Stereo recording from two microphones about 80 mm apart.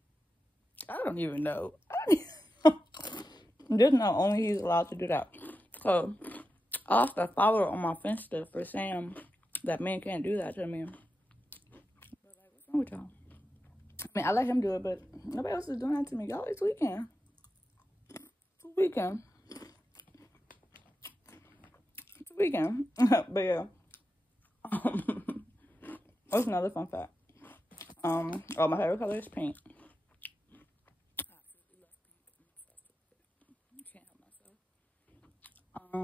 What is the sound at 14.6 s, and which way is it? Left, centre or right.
A woman's voice, left.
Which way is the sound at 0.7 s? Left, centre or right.
Left.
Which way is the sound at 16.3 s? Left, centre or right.
Left.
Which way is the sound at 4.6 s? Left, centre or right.
Left.